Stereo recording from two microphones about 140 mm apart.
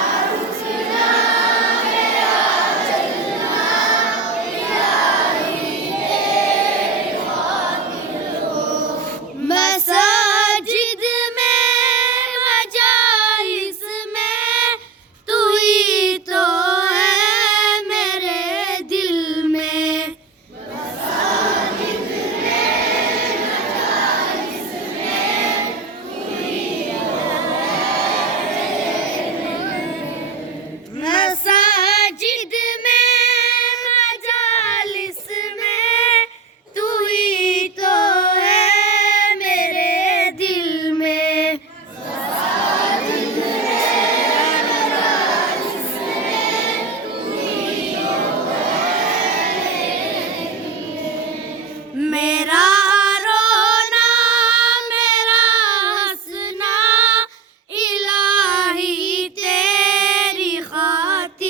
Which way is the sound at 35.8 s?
45° left (ahead or behind).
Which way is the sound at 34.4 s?
55° left (ahead or behind).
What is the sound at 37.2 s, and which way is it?
Music, 80° left.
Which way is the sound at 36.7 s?
70° left (ahead or behind).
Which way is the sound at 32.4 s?
70° left (ahead or behind).